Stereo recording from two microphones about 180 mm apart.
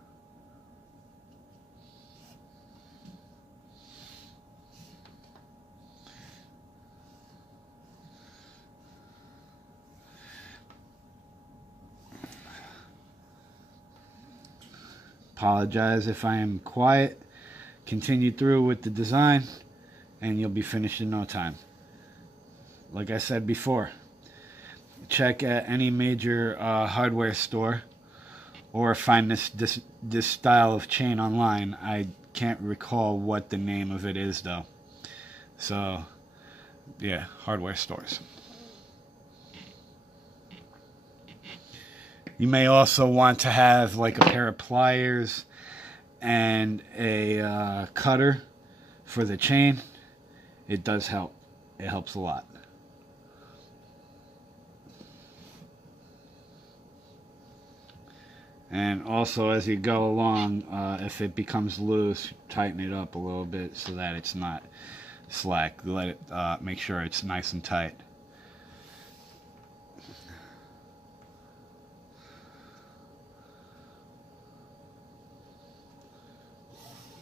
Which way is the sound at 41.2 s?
5° right (ahead or behind).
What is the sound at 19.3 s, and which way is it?
Speech, 20° right (ahead or behind).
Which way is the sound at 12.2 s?
5° left (ahead or behind).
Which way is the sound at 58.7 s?
Centre (ahead or behind).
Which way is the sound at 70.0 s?
Centre (ahead or behind).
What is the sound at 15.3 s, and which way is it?
Speech, 10° right (ahead or behind).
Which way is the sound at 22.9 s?
10° right (ahead or behind).